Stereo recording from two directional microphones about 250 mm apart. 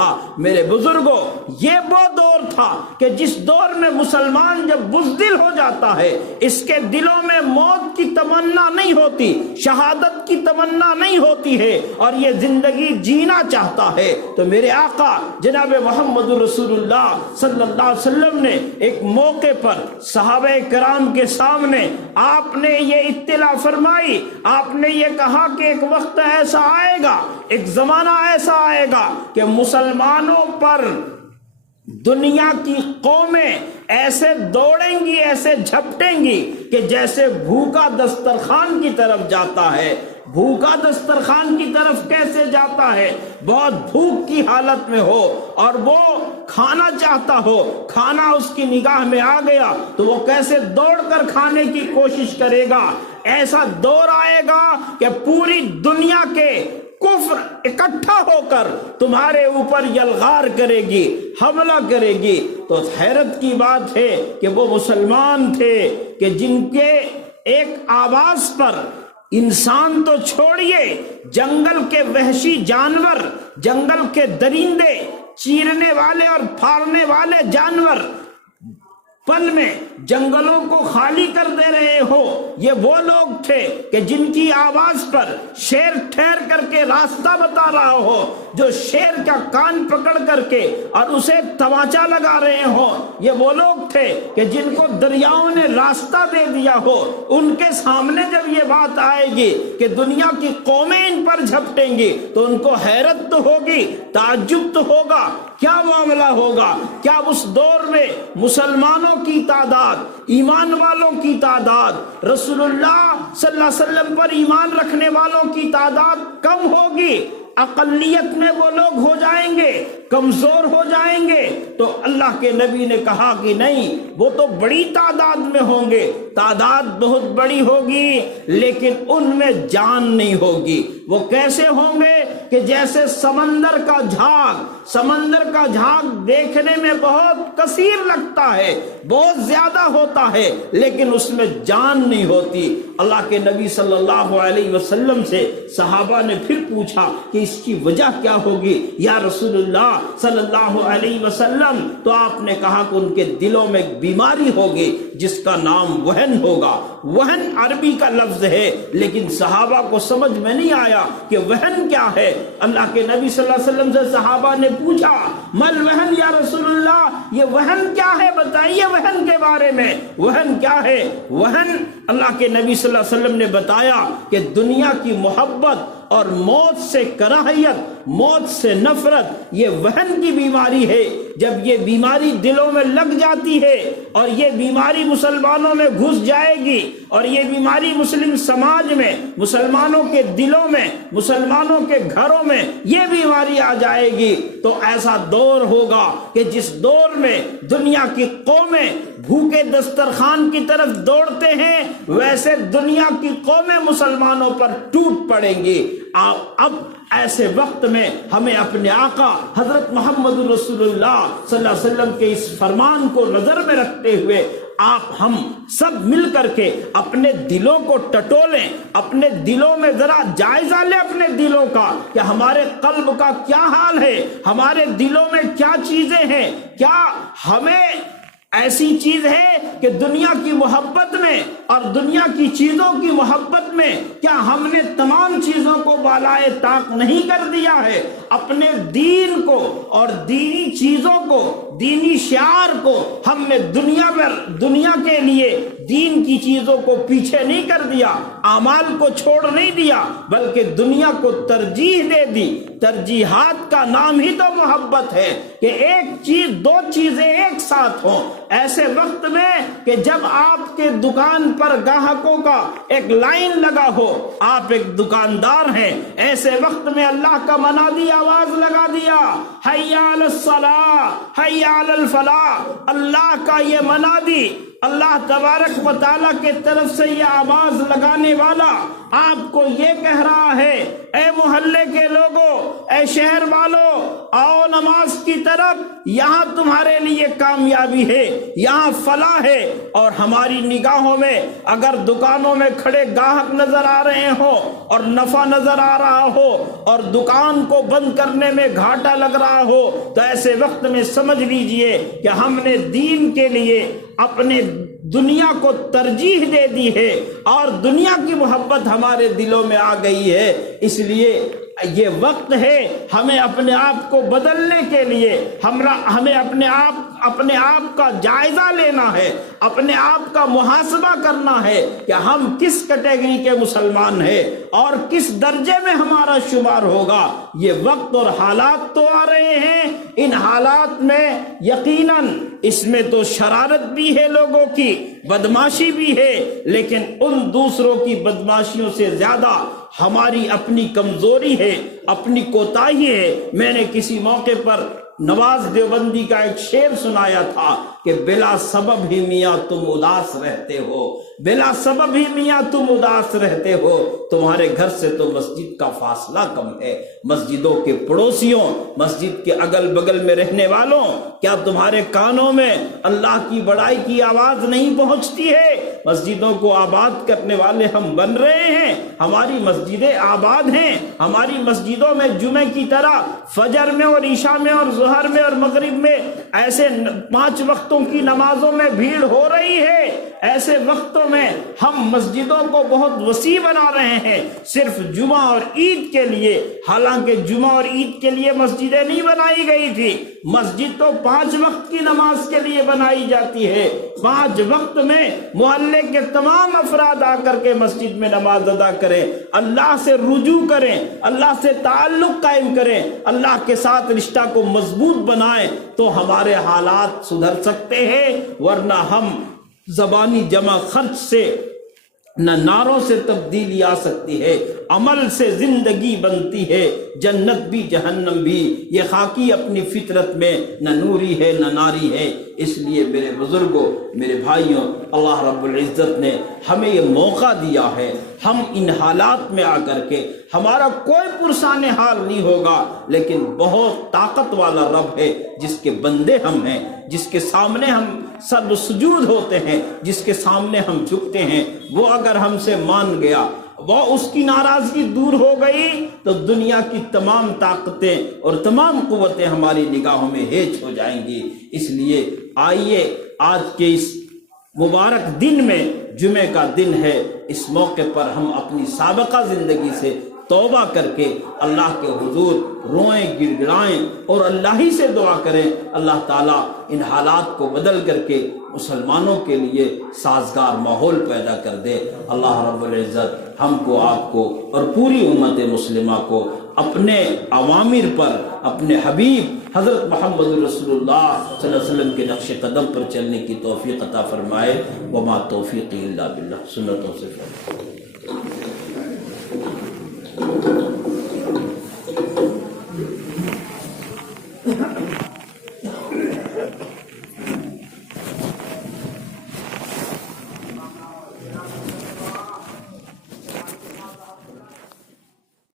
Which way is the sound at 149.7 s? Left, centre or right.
Left.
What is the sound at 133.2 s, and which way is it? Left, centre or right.
A man's voice, left.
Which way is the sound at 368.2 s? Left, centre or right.
Left.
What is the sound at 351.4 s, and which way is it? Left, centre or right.
A man's voice, left.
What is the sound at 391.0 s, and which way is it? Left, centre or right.
A man's voice, left.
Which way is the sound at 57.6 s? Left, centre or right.
Left.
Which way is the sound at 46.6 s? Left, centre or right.
Left.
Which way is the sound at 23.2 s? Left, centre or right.
Left.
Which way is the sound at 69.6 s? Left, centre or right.
Left.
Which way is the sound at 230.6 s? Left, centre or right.
Left.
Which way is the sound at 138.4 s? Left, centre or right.
Left.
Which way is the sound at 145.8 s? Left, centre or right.
Left.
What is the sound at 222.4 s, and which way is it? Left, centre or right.
A man's voice, left.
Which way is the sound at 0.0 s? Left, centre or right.
Left.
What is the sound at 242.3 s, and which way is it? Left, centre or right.
A woman's voice, left.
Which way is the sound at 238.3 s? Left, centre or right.
Left.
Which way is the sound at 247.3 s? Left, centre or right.
Left.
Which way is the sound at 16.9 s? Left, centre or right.
Left.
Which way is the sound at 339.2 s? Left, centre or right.
Left.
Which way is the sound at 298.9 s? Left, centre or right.
Left.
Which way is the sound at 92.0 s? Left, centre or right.
Left.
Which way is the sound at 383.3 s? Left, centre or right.
Left.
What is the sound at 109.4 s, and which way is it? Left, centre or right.
A man's voice, left.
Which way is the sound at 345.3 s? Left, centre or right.
Left.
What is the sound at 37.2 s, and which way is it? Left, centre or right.
A man's voice, left.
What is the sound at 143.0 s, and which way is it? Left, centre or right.
A man's voice, left.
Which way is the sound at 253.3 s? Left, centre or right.
Left.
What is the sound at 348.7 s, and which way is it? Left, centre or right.
A man's voice, left.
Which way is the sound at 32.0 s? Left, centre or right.
Left.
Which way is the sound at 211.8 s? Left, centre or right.
Left.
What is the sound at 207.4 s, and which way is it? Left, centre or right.
A man's voice, left.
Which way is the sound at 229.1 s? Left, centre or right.
Left.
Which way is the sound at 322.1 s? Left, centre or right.
Left.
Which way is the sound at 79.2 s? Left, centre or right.
Left.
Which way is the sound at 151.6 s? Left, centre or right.
Left.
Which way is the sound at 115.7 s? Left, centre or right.
Left.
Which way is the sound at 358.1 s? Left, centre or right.
Left.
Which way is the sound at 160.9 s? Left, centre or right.
Left.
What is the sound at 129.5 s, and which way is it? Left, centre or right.
A man's voice, left.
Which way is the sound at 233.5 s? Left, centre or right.
Left.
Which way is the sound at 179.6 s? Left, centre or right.
Left.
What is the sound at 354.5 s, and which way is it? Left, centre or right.
A man's voice, left.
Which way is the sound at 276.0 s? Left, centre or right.
Left.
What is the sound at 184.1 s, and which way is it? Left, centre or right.
A man's voice, left.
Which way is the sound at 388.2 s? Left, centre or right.
Left.